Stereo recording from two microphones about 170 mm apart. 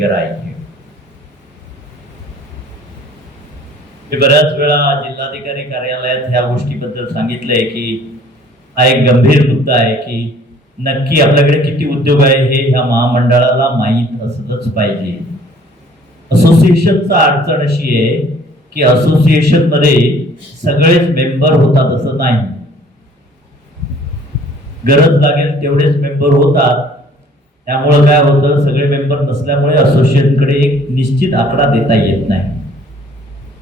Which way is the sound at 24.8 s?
60° right (ahead or behind).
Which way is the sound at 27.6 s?
60° right (ahead or behind).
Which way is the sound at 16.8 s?
65° right (ahead or behind).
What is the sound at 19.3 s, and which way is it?
A man's voice, 60° right (ahead or behind).